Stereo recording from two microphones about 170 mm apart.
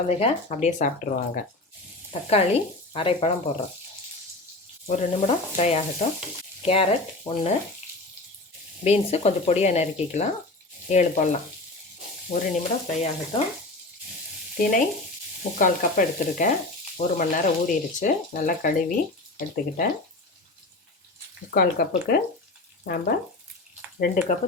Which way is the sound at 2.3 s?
35° left (ahead or behind).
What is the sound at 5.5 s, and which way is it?
Speech, 35° left (ahead or behind).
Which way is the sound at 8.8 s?
40° left (ahead or behind).